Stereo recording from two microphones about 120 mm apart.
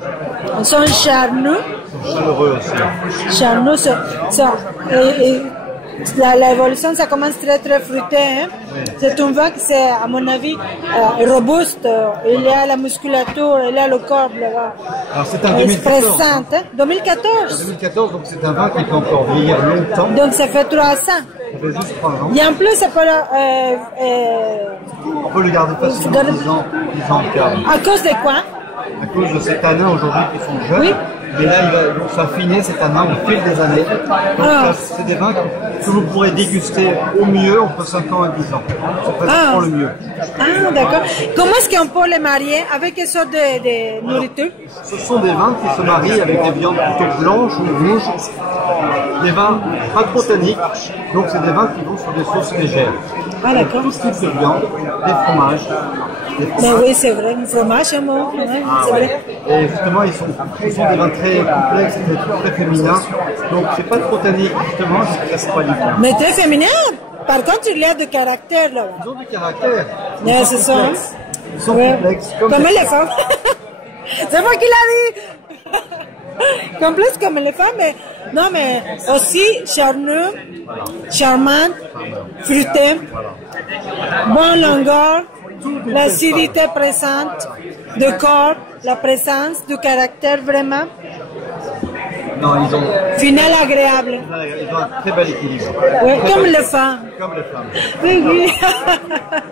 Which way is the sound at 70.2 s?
75° right (ahead or behind).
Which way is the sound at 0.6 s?
45° right (ahead or behind).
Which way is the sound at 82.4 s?
75° right (ahead or behind).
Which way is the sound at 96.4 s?
55° right (ahead or behind).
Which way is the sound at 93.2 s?
85° right.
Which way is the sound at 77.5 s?
75° right (ahead or behind).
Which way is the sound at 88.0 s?
75° right (ahead or behind).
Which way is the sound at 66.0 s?
90° right.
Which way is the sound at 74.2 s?
40° right (ahead or behind).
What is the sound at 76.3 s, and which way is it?
A woman's voice, 45° right (ahead or behind).